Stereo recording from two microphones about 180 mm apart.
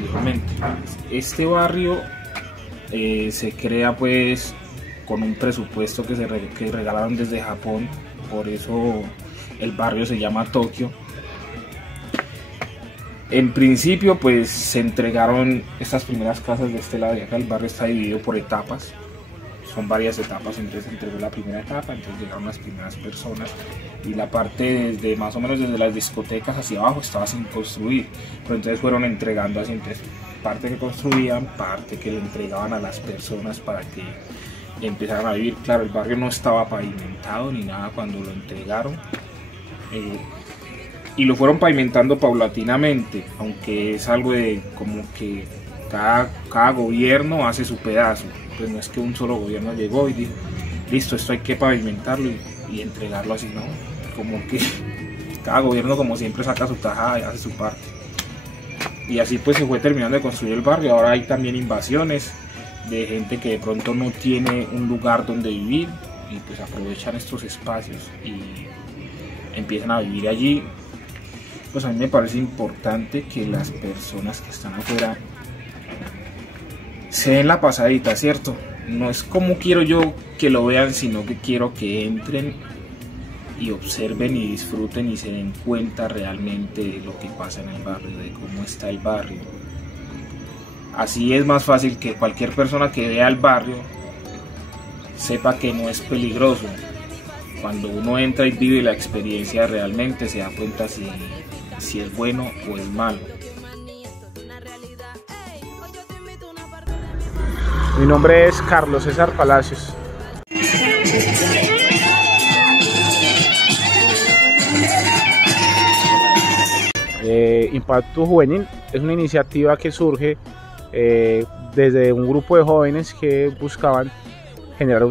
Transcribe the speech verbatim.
Este barrio eh, se crea pues con un presupuesto que se re, que regalaron desde Japón, por eso el barrio se llama Tokio. En principio pues se entregaron estas primeras casas de este lado de acá. El barrio está dividido por etapas, son varias etapas, entonces se entregó la primera etapa, entonces llegaron las primeras personas y la parte desde más o menos desde las discotecas hacia abajo estaba sin construir, pero entonces fueron entregando así, entonces parte que construían, parte que le entregaban a las personas para que empezaran a vivir. Claro, el barrio no estaba pavimentado ni nada cuando lo entregaron, eh, y lo fueron pavimentando paulatinamente, aunque es algo de como que cada, cada gobierno hace su pedazo. Pues no es que un solo gobierno llegó y dijo, listo, esto hay que pavimentarlo y, y entregarlo así, ¿no? Como que cada gobierno, como siempre, saca su tajada y hace su parte. Y así pues se fue terminando de construir el barrio. Ahora hay también invasiones de gente que de pronto no tiene un lugar donde vivir y pues aprovechan estos espacios y empiezan a vivir allí. Pues a mí me parece importante que las personas que están afuera se den la pasadita, ¿cierto? No es como quiero yo que lo vean, sino que quiero que entren y observen y disfruten y se den cuenta realmente de lo que pasa en el barrio, de cómo está el barrio. Así es más fácil que cualquier persona que vea el barrio sepa que no es peligroso. Cuando uno entra y vive la experiencia realmente se da cuenta si, si es bueno o es malo. Mi nombre es Carlos César Palacios. Eh, Impacto Juvenil es una iniciativa que surge eh, desde un grupo de jóvenes que buscaban generar un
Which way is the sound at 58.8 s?
5° left (ahead or behind).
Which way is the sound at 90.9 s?
10° left (ahead or behind).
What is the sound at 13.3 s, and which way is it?
Speech, 15° left (ahead or behind).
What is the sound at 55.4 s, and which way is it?
Speech, 15° left (ahead or behind).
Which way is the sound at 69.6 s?
15° left (ahead or behind).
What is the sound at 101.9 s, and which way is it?
Speech, 15° left (ahead or behind).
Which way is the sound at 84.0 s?
10° left (ahead or behind).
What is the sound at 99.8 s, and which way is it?
Speech, centre (ahead or behind).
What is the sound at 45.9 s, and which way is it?
Speech, 5° left (ahead or behind).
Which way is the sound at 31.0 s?
15° left (ahead or behind).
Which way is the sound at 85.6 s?
10° left (ahead or behind).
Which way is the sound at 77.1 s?
15° left (ahead or behind).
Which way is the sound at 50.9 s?
10° left (ahead or behind).